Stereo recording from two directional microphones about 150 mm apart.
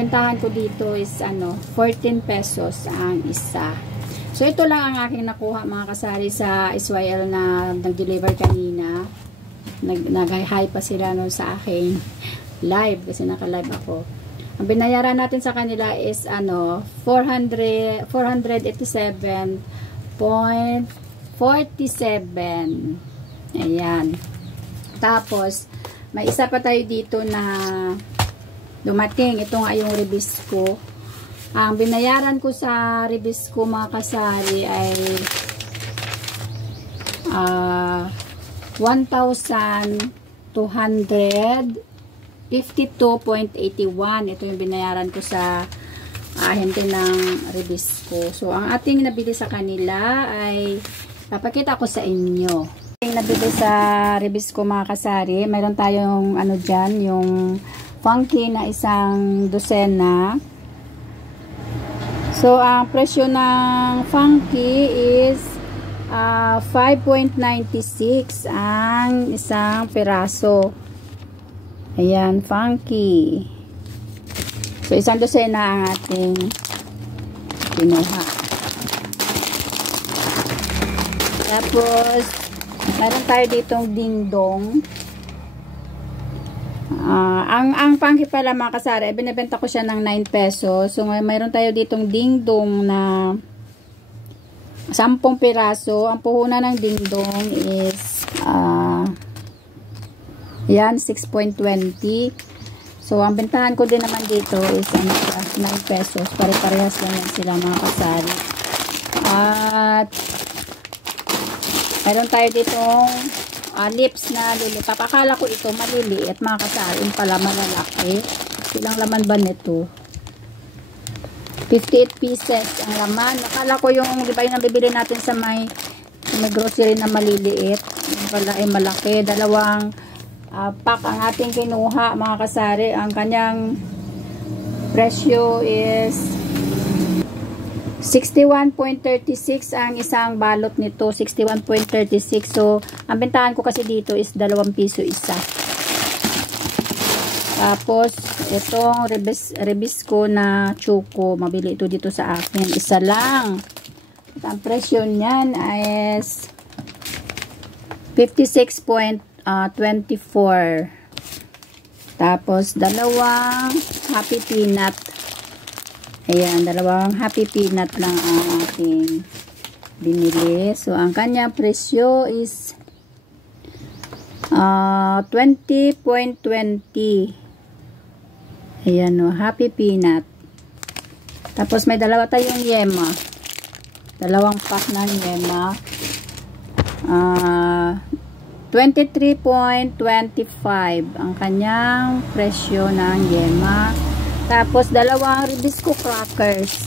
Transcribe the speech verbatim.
Bentahan ko dito is ano, fourteen pesos ang isa. So, ito lang ang aking nakuha mga kasari sa S Y L na nag-deliver kanina. Nag-hi pa sila no, sa aking live kasi naka-live ako. Ang binayaran natin sa kanila is ano, four hundred, four eighty-seven point four seven. Ayan. Tapos, may isa pa tayo dito na dumating. Ito nga yung Ribisco. Ang binayaran ko sa Ribisco mga kasari ay uh, one thousand two hundred fifty-two point eight one. Ito yung binayaran ko sa ahente ng Ribisco. So, ang ating nabili sa kanila ay papakita ko sa inyo. Ating nabili sa Ribisco mga kasari. Mayroon tayong ano dyan, yung funky na isang dosena. So, ang presyo ng funky is uh, five point nine six ang isang piraso. Ayan, funky. So, isang dosena ang ating pinuha. Tapos, meron tayo ditong dingdong. Uh, ang ang funky pala mga kasari, binibenta ko siya ng nine pesos. So, mayroon tayo ditong dingdong na sampung piraso. Ang puhunan ng dingdong is uh, yan, six point two zero. So, ang bentahan ko din naman dito is ano, nine pesos. Pare-parehas lang yan sila mga kasari. At mayroon tayo ditong uh, lips na lilipap. Akala ko ito maliliit mga kasari. Yung pala malalaki. Ilang laman ba nito? fifty-eight pieces ang laman. Akala ko yung, di ba yung nabibili natin sa may, sa may grocery na maliliit. Yung pala ay malaki. Dalawang Uh, pack ang ating kinuha mga kasari. Ang kanyang presyo is sixty-one point three six ang isang balot nito. sixty-one point three six. So, ang bentahan ko kasi dito is dalawang piso isa. Tapos, itong Ribis, Ribisco na choco. Mabili ito dito sa akin. Isa lang. At ang presyo niyan is fifty-six point twenty-four. Tapos, dalawang Happy Peanut. Ayan, dalawang Happy Peanut lang ang ating binili. So, ang kanyang presyo is uh, twenty point two zero. Ayan o, Happy Peanut. Tapos, may dalawa tayong yema. Dalawang pack ng yema. Ah... Uh, twenty-three point two five ang kanyang presyo ng yema. Tapos, dalawang Ribisco crackers.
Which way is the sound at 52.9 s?
5° left (ahead or behind).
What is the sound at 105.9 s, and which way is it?
Speech, 35° left (ahead or behind).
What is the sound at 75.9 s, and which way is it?
Speech, 40° left (ahead or behind).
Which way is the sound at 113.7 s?
30° left (ahead or behind).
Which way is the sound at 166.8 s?
15° left (ahead or behind).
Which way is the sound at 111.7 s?
45° left (ahead or behind).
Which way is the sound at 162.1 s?
15° left (ahead or behind).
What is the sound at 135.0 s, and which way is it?
A woman's voice, 20° left (ahead or behind).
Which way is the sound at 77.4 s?
25° left (ahead or behind).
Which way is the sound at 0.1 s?
30° left (ahead or behind).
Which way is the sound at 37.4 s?
35° left (ahead or behind).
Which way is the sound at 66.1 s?
25° left (ahead or behind).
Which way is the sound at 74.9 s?
25° left (ahead or behind).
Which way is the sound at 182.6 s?
25° left (ahead or behind).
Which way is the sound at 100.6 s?
15° left (ahead or behind).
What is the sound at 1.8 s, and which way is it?
A woman's voice, 35° left (ahead or behind).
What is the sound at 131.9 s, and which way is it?
Speech, 15° left (ahead or behind).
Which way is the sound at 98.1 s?
25° left (ahead or behind).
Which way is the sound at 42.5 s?
40° left (ahead or behind).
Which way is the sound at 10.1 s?
35° left (ahead or behind).